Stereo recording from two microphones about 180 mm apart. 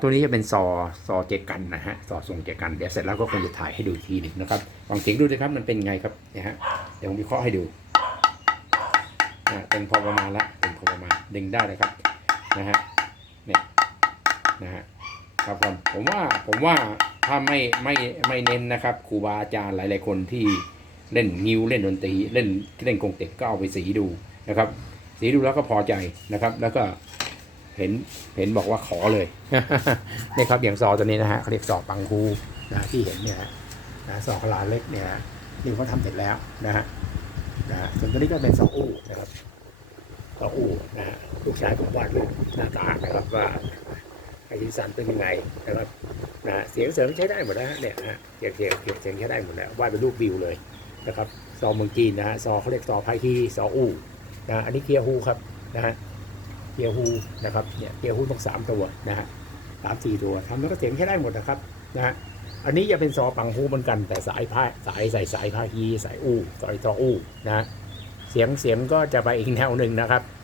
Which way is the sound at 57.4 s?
50° left (ahead or behind).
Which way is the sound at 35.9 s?
35° left (ahead or behind).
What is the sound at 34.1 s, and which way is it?
Speech, 40° left (ahead or behind).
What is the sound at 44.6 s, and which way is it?
Speech, 50° left (ahead or behind).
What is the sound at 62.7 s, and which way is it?
Speech, 40° left (ahead or behind).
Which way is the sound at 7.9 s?
25° right (ahead or behind).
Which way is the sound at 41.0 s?
45° left (ahead or behind).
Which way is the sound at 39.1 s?
40° left (ahead or behind).